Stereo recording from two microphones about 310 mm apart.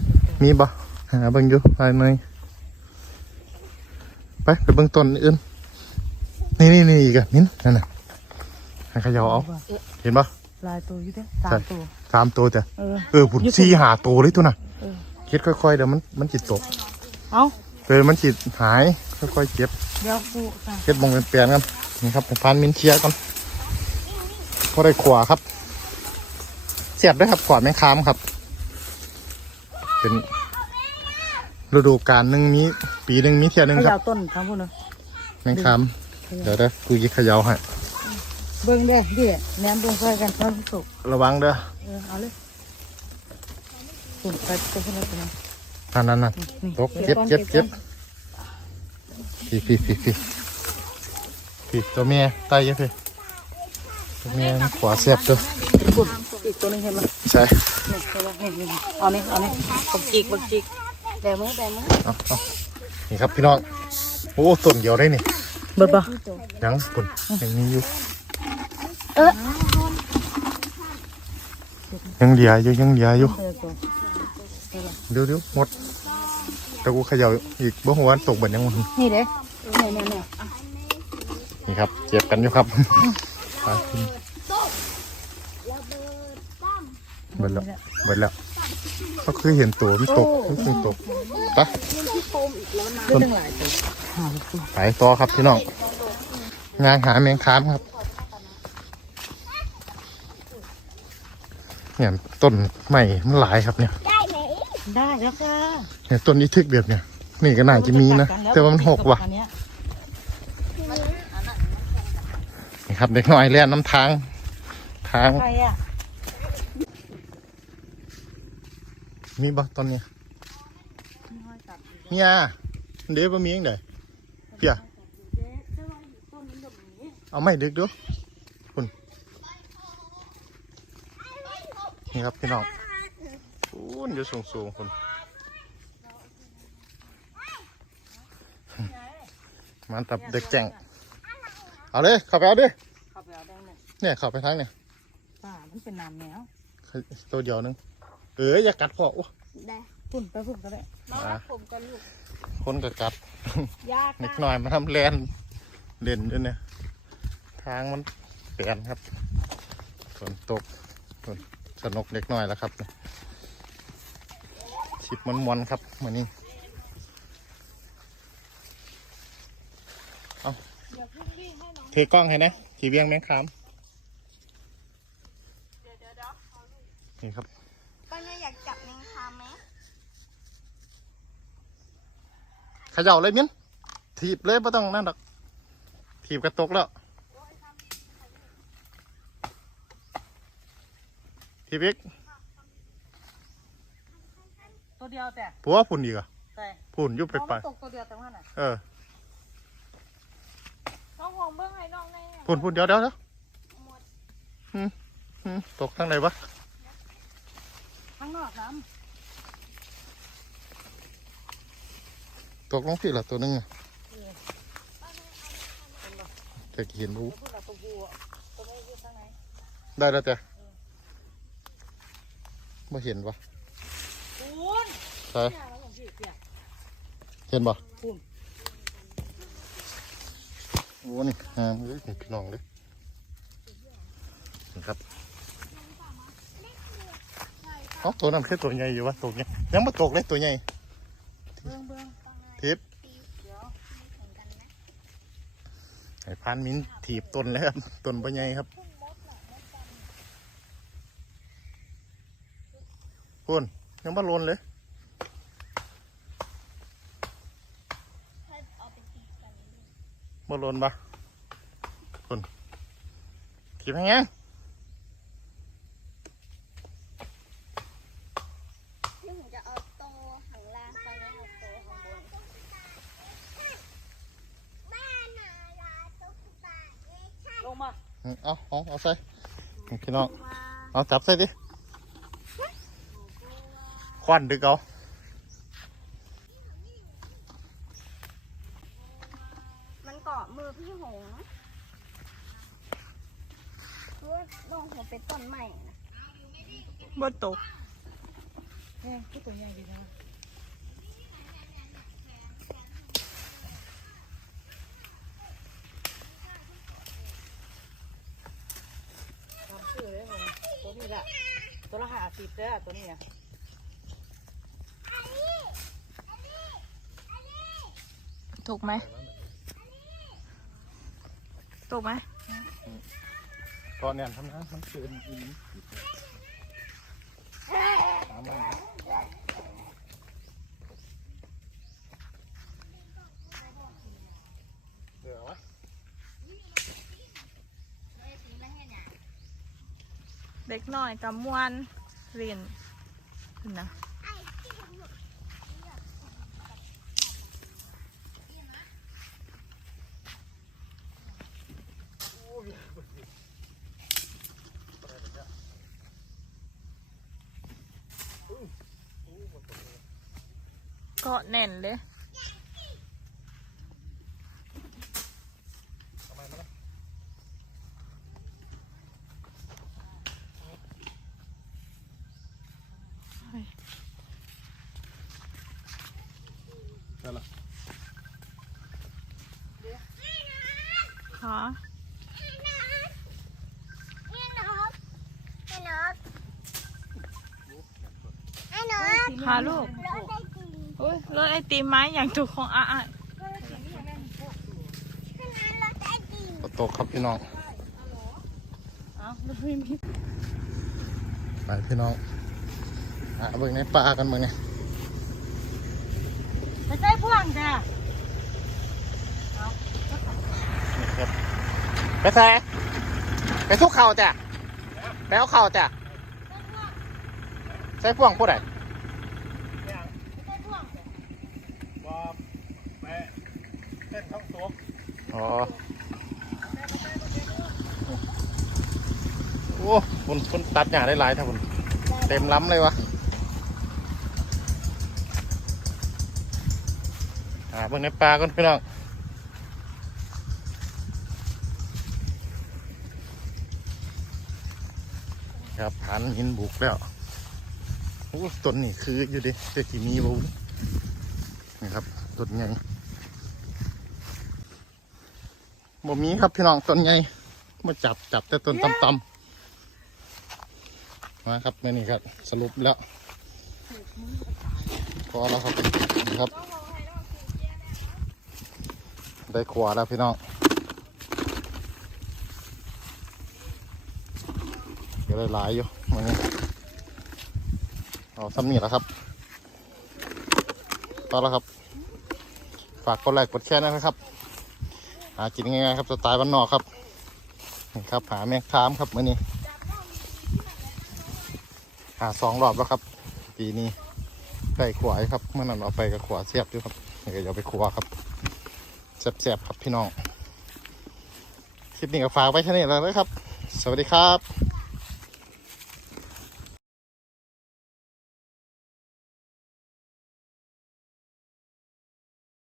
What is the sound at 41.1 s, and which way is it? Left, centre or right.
Speech, centre.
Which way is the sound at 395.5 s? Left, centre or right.
Right.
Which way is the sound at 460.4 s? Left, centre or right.
Centre.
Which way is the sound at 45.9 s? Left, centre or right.
Centre.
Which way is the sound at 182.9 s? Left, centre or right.
Centre.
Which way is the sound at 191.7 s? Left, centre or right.
Centre.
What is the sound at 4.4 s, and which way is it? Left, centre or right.
Speech, centre.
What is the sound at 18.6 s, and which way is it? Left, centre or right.
Speech, centre.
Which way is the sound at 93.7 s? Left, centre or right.
Centre.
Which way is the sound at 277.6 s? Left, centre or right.
Centre.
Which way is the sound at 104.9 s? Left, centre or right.
Left.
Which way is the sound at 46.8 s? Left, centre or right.
Centre.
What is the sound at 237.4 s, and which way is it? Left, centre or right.
Walk, centre.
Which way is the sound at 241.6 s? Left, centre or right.
Centre.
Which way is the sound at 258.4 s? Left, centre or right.
Right.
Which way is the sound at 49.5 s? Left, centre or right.
Centre.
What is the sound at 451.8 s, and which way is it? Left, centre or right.
Speech, centre.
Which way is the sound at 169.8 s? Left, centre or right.
Centre.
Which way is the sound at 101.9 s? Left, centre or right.
Centre.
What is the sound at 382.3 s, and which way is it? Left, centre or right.
Children playing, centre.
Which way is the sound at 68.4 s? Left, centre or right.
Centre.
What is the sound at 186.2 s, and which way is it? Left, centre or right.
Speech, centre.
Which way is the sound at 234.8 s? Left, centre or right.
Centre.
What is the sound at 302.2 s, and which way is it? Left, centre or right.
Music, right.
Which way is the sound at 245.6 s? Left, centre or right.
Centre.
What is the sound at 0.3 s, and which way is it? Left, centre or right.
Speech, centre.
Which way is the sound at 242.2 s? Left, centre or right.
Right.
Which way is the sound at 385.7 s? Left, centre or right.
Centre.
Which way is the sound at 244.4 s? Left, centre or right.
Right.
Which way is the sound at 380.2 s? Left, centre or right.
Centre.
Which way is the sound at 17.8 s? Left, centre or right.
Centre.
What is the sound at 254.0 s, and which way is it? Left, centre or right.
Speech, centre.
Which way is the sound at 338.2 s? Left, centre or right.
Right.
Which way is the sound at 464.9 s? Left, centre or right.
Centre.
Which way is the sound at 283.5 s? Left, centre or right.
Centre.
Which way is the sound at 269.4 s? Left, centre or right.
Right.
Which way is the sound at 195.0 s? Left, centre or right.
Centre.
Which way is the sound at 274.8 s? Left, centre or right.
Right.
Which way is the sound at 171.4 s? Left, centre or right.
Centre.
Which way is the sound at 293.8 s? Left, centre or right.
Centre.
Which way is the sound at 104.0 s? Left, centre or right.
Centre.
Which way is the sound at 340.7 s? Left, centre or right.
Centre.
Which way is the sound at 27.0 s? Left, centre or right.
Centre.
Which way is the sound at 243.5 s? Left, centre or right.
Centre.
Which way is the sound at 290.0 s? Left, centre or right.
Centre.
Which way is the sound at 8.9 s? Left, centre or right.
Centre.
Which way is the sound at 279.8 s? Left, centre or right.
Centre.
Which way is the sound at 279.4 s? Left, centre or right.
Centre.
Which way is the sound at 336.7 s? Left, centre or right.
Right.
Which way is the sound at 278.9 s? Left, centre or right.
Right.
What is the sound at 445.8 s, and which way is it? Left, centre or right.
Speech, centre.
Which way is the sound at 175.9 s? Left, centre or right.
Centre.